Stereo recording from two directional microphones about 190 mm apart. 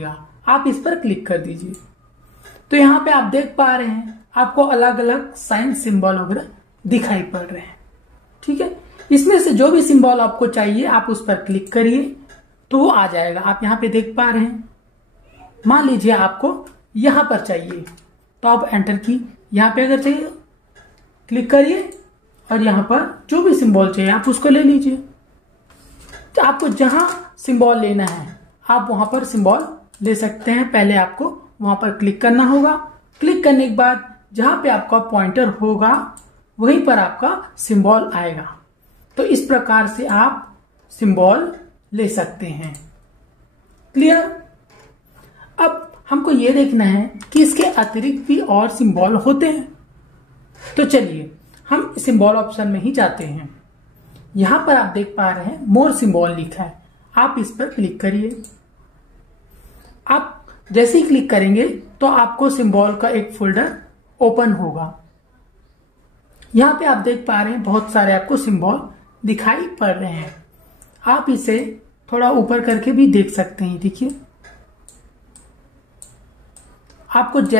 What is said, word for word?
आप इस पर क्लिक कर दीजिए। तो यहाँ पे आप देख पा रहे हैं आपको अलग अलग साइन सिंबल वगैरह दिखाई पड़ रहे हैं। ठीक है, इसमें से जो भी सिंबल आपको चाहिए आप उस पर क्लिक करिए तो वो आ जाएगा। आप यहाँ पे देख पा रहे हैं, मान लीजिए आपको यहां पर चाहिए तो आप एंटर की, यहाँ पे अगर चाहिए क्लिक करिए और यहाँ पर जो भी सिंबल चाहिए आप उसको ले लीजिए। तो आपको जहां सिंबल लेना है आप वहां पर सिंबल ले सकते हैं। पहले आपको वहां पर क्लिक करना होगा। क्लिक करने के बाद जहां पे आपका पॉइंटर होगा वहीं पर आपका सिंबल आएगा। तो इस प्रकार से आप सिंबल ले सकते हैं। क्लियर? अब हमको ये देखना है कि इसके अतिरिक्त भी और सिंबल होते हैं। तो चलिए हम सिंबल ऑप्शन में ही जाते हैं। यहां पर आप देख पा रहे हैं मोर सिंबल लिखा है, आप इस पर क्लिक करिए। आप जैसे ही क्लिक करेंगे तो आपको सिंबल का एक फोल्डर ओपन होगा। यहां पे आप देख पा रहे हैं बहुत सारे आपको सिंबल दिखाई पड़ रहे हैं। आप इसे थोड़ा ऊपर करके भी देख सकते हैं। देखिए आपको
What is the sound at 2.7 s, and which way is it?
A woman's voice, 35° left (ahead or behind).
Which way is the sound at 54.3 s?
40° left (ahead or behind).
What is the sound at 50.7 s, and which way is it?
Speech, 40° left (ahead or behind).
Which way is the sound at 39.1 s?
40° left (ahead or behind).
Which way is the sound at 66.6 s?
40° left (ahead or behind).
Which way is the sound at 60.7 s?
40° left (ahead or behind).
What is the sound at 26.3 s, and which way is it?
Speech, 40° left (ahead or behind).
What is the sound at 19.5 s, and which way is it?
Speech, 40° left (ahead or behind).